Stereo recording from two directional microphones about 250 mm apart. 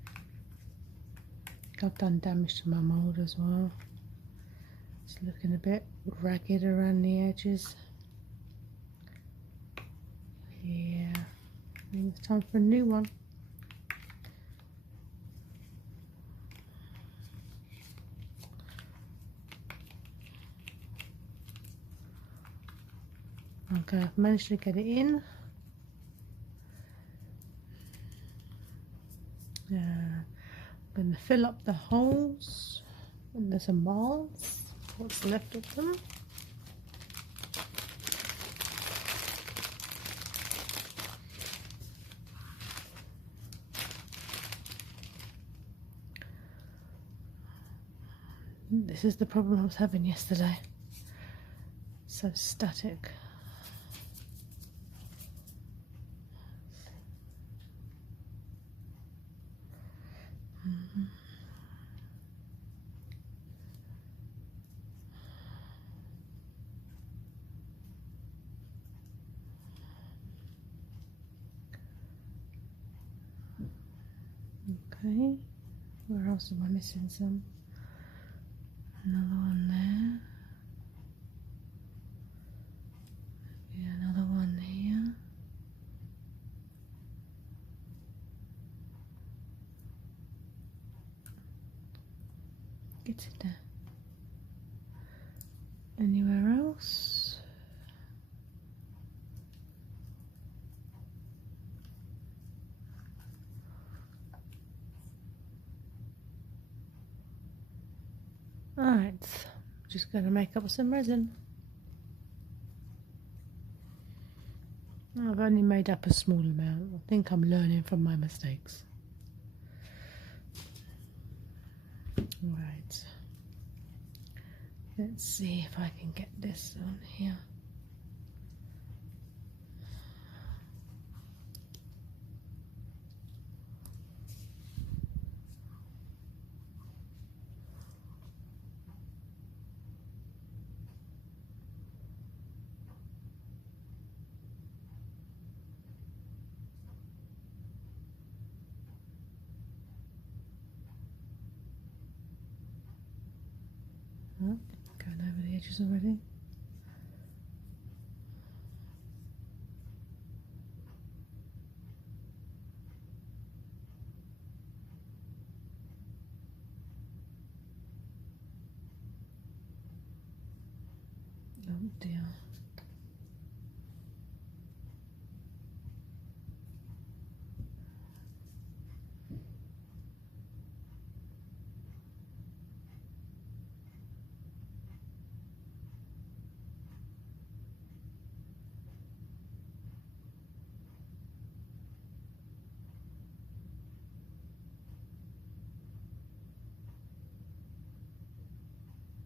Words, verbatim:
I've done damage to my mould as well. It's looking a bit ragged around the edges. Yeah, I think it's time for a new one. Okay, I've managed to get it in. Uh, I'm going to fill up the holes and there's some balls, what's left of them. This is the problem I was having yesterday. So static. Okay, where else am I missing some? Another one there. Maybe another one here. Get it there. Anywhere else? Alright, just going to make up some resin. I've only made up a small amount. I think I'm learning from my mistakes. Right. Let's see if I can get this on here. Oh, going over the edges already. Oh dear.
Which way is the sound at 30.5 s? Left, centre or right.
Right.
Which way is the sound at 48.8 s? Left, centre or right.
Right.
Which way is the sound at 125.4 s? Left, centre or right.
Right.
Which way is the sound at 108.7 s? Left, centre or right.
Right.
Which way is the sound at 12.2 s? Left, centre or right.
Right.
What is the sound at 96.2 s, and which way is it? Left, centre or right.
Owl, right.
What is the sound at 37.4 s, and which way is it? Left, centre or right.
Typewriter, centre.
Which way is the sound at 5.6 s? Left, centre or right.
Right.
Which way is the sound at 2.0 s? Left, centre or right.
Right.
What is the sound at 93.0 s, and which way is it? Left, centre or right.
Speech, right.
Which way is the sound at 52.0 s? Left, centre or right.
Right.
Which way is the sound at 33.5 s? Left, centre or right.
Right.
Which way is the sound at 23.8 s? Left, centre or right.
Right.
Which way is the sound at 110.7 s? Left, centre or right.
Right.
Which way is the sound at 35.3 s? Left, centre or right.
Right.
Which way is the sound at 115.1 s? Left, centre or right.
Right.